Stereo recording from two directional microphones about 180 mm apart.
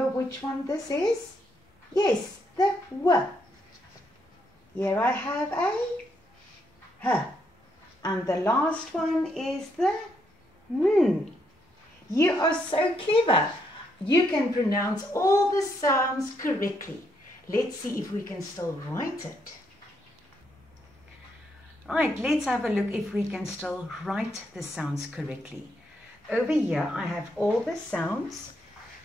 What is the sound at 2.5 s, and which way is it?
A woman's voice, 20° left (ahead or behind).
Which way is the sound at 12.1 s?
15° left (ahead or behind).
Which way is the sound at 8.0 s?
15° left (ahead or behind).